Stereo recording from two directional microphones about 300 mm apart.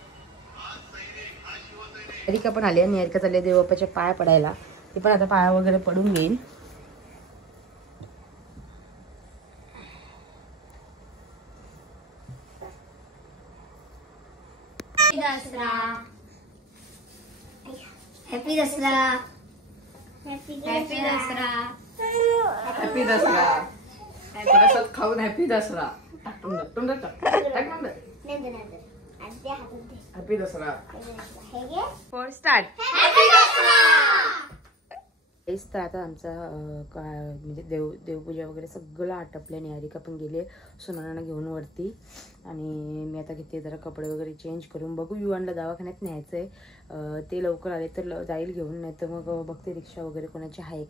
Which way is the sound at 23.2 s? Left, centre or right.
Right.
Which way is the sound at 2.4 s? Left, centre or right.
Centre.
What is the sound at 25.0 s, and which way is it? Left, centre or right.
A woman's voice, centre.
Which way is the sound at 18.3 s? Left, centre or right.
Centre.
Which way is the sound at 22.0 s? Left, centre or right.
Right.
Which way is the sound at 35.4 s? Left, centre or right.
Centre.